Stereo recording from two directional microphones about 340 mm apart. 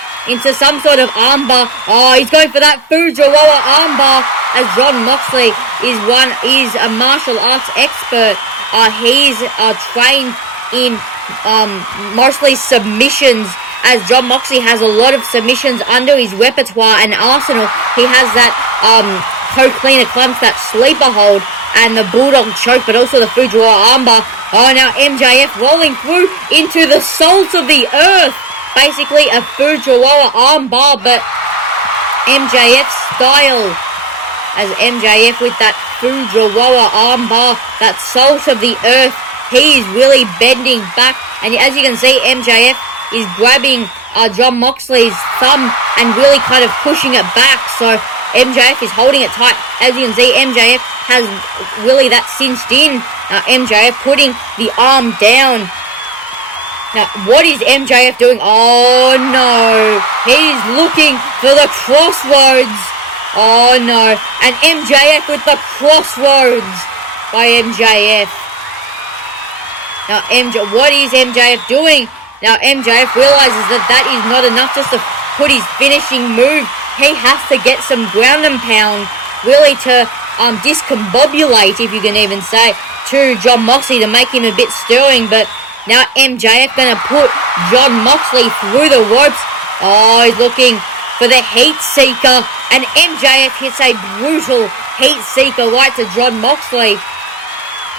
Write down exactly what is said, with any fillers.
into some sort of armbar. Oh, he's going for that Fujiwara armbar as Jon Moxley is one is a martial arts expert. Uh, he's uh, trained in um, mostly submissions, as Jon Moxley has a lot of submissions under his repertoire and arsenal. He has that um, toe cleaner clamps, that sleeper hold, and the Bulldog choke, but also the Fujiwara armbar. Oh, now M J F rolling through into the salt of the earth. Basically a Fujiwara armbar, but M J F style. As M J F with that Fujiwara armbar, that salt of the earth, he is really bending back. And as you can see, M J F is grabbing uh, Jon Moxley's thumb and really kind of pushing it back. So M J F is holding it tight. As you can see, M J F has really that cinched in. Uh, M J F putting the arm down. Now, what is M J F doing? Oh, no. He's looking for the crossroads. Oh, no. And M J F with the crossroads by M J F. Now, M J, what is M J F doing? Now, M J F realizes that that is not enough just to put his finishing move. He has to get some ground and pound, really to um, discombobulate, if you can even say, to Jon Moxley to make him a bit stirring, but now M J F going to put Jon Moxley through the ropes. Oh, he's looking for the Heat Seeker. And M J F hits a brutal Heat Seeker right to Jon Moxley.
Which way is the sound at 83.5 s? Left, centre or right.
Centre.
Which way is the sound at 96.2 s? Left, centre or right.
Right.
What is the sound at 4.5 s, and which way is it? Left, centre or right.
A woman's voice, centre.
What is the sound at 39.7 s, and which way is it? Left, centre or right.
Speech, right.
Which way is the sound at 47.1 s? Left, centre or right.
Right.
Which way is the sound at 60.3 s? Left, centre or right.
Right.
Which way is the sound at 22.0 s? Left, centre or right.
Centre.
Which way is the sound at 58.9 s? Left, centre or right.
Right.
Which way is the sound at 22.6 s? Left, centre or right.
Right.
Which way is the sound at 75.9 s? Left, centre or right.
Right.